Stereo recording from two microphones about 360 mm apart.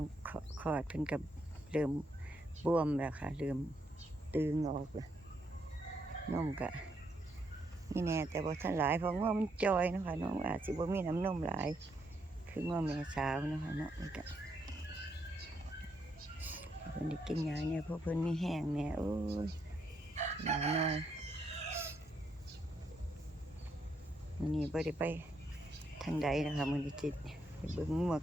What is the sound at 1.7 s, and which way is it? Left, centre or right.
Speech, centre.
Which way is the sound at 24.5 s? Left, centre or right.
Centre.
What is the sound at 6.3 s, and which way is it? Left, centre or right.
Speech, centre.